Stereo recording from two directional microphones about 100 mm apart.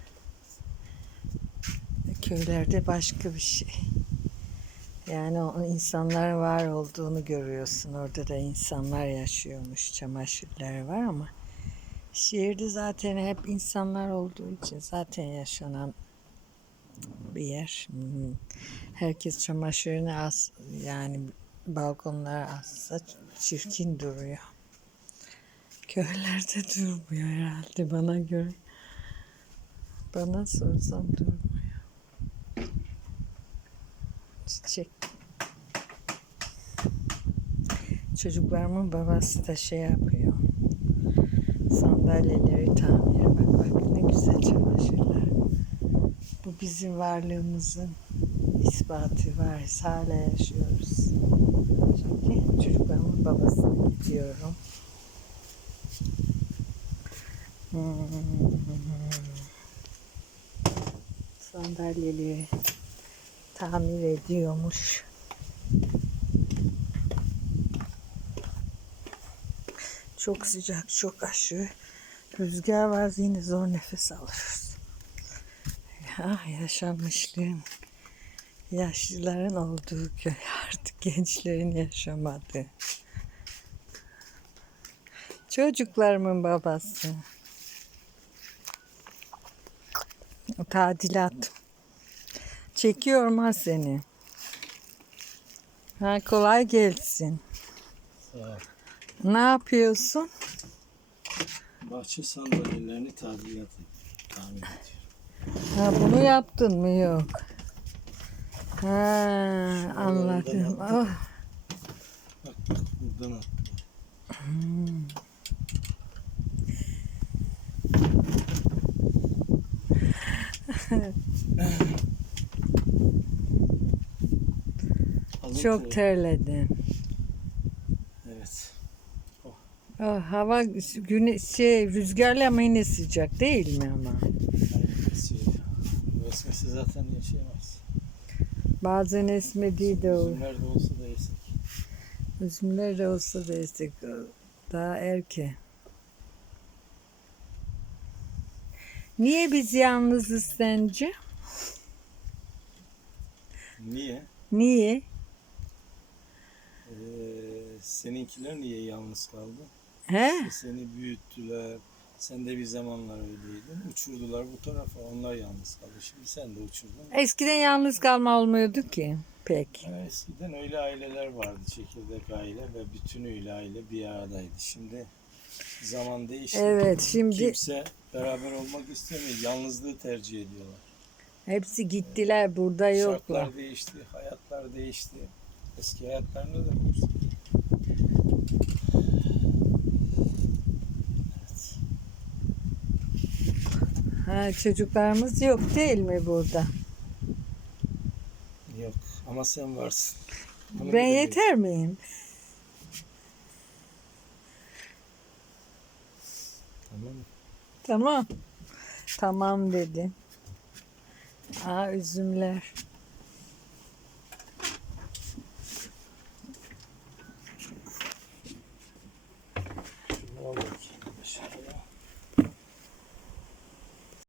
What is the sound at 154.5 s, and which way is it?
Speech, 10° right (ahead or behind).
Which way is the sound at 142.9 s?
10° right (ahead or behind).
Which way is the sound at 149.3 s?
10° right (ahead or behind).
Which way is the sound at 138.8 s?
10° right (ahead or behind).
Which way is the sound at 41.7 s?
10° left (ahead or behind).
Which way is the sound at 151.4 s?
5° right (ahead or behind).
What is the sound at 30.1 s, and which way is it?
Speech, 5° right (ahead or behind).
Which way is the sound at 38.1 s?
15° left (ahead or behind).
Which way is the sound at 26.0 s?
25° left (ahead or behind).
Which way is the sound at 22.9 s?
5° left (ahead or behind).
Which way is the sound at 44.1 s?
10° left (ahead or behind).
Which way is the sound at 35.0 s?
10° left (ahead or behind).